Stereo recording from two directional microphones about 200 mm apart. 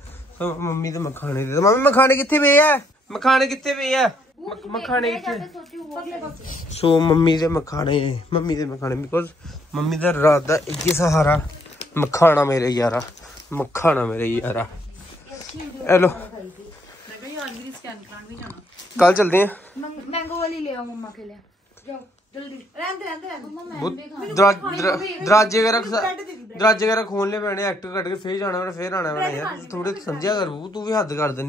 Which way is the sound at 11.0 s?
15° left (ahead or behind).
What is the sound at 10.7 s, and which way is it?
Speech, 5° left (ahead or behind).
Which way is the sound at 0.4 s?
10° left (ahead or behind).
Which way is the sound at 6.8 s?
25° left (ahead or behind).